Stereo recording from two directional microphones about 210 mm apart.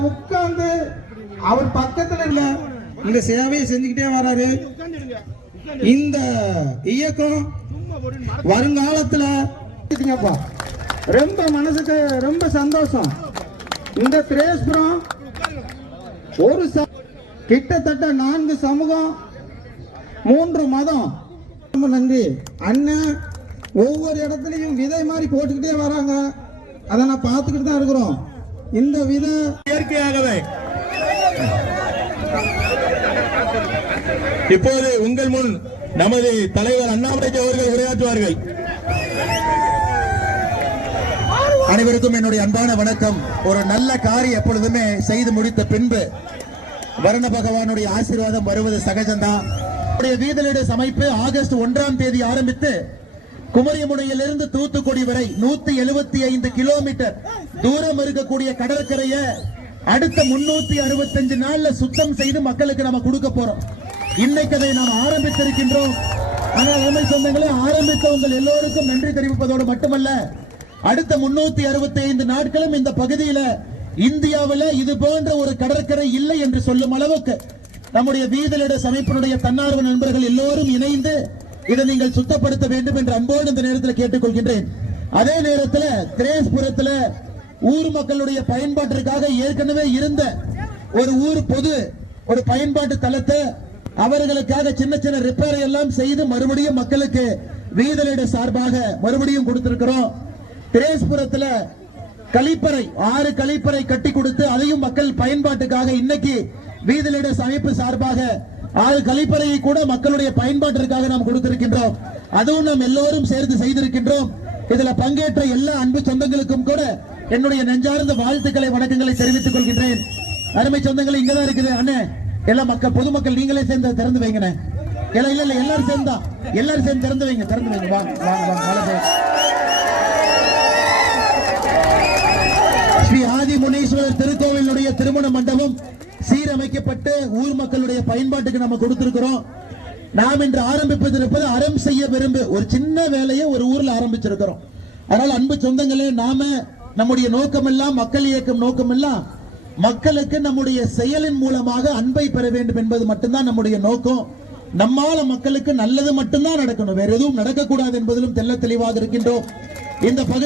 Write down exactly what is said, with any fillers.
உட்கார்ந்து அவர் பக்கத்துல இல்ல இந்த சேவையை செஞ்சுக்கிட்டே வராரு. இந்த இயக்கம் வருங்காலத்துல ரொம்ப மனசுக்கு ரொம்ப சந்தோஷம். இந்த திரேஸ்புரம் ஒரு கிட்டத்தட்ட நான்கு சமூகம் மூன்று மதம். ரொம்ப நன்றி அண்ணன். ஒவ்வொரு இடத்துலையும் விதை மாதிரி போட்டுக்கிட்டே வராங்க. அதை நான் பார்த்துக்கிட்டு தான் இருக்கிறோம். இந்த விதை இயற்கையாகவே இப்போது உங்கள் முன் நமது தலைவர் அண்ணாமலை அவர்கள் உரையாற்றுவார்கள். அனைவருக்கும் என்னுடைய அன்பான வணக்கம். ஒரு நல்ல காரியம் எப்பொழுதுமே செய்து முடித்த பின்பு வருண பகவானுடைய ஆசீர்வாதம் வருவது சகஜம்தான். வீதலிட அமைப்பு ஆகஸ்ட் ஒன்றாம் தேதி ஆரம்பித்து குமரிமுனையிலிருந்து தூத்துக்குடி வரை நூத்தி எழுபத்தி ஐந்து கிலோமீட்டர் தூரம் இருக்கக்கூடிய கடற்கரையை அடுத்த முன்னூத்தி அறுபத்தி அஞ்சு நாள்ல சுத்தம் செய்து மக்களுக்கு நம்ம கொடுக்க போறோம். இன்னைக்கு அதை நாம் ஆரம்பித்திருக்கின்றோம். ஆனால் அருமை சொந்தங்களே, ஆரம்பித்த உங்கள் எல்லோருக்கும் நன்றி தெரிவிப்பதோடு மட்டுமல்ல, அடுத்த முன்னூத்தி அறுபத்தி ஐந்து நாட்களும் இந்த பகுதியில இந்தியாவில் இது போன்ற ஒரு கடற்கரை இல்லை என்று சொல்லும் அளவுக்கு நம்முடைய வீதலிட அமைப்பினுடைய தன்னார்வ நண்பர்கள் எல்லோரும் இணைந்து இதை நீங்கள் சுத்தப்படுத்த வேண்டும் என்று அன்போடு இந்த நேரத்தில் கேட்டுக்கொள்கின்றேன். அதே நேரத்தில் திரேஸ்புரத்தில் ஊர் மக்களுடைய பயன்பாட்டிற்காக ஏற்கனவே இருந்த ஒரு ஊர் பொது ஒரு பயன்பாட்டு தளத்தை அவர்களுக்காக சின்ன சின்ன ரிப்பேர் எல்லாம் செய்து மறுபடியும் மக்களுக்கு வீதலிட சார்பாக மறுபடியும் கொடுத்திருக்கிறோம். திரேஸ்புரத்தில் கழிப்பறை ஆறு கழிப்பறை கட்டி கொடுத்து அதையும் மக்கள் பயன்பாட்டுக்காக இன்னைக்கு வீதலிட அமைப்பு சார்பாக ஆறு கழிப்பறையை கூட மக்களுடைய பயன்பாட்டிற்காக நாம் கொடுத்திருக்கின்றோம். அதுவும் நாம் எல்லோரும் சேர்ந்து செய்திருக்கின்றோம். இதுல பங்கேற்ற எல்லா அன்பு சொந்தங்களுக்கும் கூட என்னுடைய நெஞ்சார்ந்த வாழ்த்துக்களை வணக்கங்களை தெரிவித்துக் கொள்கின்றேன். அருமை சொந்தங்களை இங்கதான் இருக்குது அண்ணே. எல்லா மக்கள் பொதுமக்கள் நீங்களே சேர்ந்து திறந்து வைங்க. இல்ல இல்ல எல்லாரும் சேர்ந்தா எல்லாரும் சேர்ந்து திறந்து வைங்க திறந்து வைங்க வாங்க வாங்க. ஸ்ரீ ஆதி முனீஸ்வரர் திருக்கோவிலுடைய திருமண மண்டபம் சீரமைக்கப்பட்டு ஊர் மக்களுடைய பயன்பாட்டுக்கு நம்ம கொடுத்திருக்கிறோம். நாம் இன்று ஆரம்பிப்பது இருப்பது அறம் செய்ய விரும்பு ஒரு சின்ன வேலையை ஒரு ஊர்ல ஆரம்பிச்சிருக்கிறோம். அதனால அன்பு சொந்தங்களே, நாம நம்முடைய நோக்கம் எல்லாம் மக்கள் இயக்கம் நோக்கம் எல்லாம் மக்களுக்கு நம்முடைய செயலின் மூலமாக அன்பை பெற வேண்டும் என்பது மட்டும்தான் நம்முடைய நோக்கம். நம்மால மக்களுக்கு நல்லது மட்டும்தான் நடக்கணும், வேற எதுவும் நடக்கக்கூடாது என்பதிலும் தெல்ல தெளிவாக இருக்கின்றோம். இந்த பகுதி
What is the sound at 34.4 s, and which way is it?
A man's voice, 50° right (ahead or behind).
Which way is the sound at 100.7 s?
65° right (ahead or behind).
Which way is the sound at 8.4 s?
40° right (ahead or behind).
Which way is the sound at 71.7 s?
35° right (ahead or behind).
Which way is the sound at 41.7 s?
40° right (ahead or behind).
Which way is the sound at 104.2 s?
60° right (ahead or behind).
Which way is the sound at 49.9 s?
60° right (ahead or behind).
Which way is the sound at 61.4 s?
40° right (ahead or behind).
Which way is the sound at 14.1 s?
50° left (ahead or behind).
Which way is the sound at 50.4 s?
35° right (ahead or behind).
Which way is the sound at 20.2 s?
45° left (ahead or behind).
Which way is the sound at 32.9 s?
45° right (ahead or behind).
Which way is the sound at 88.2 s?
35° right (ahead or behind).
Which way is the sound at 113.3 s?
60° right (ahead or behind).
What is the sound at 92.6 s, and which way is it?
A man's voice, 60° right (ahead or behind).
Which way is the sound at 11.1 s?
45° left (ahead or behind).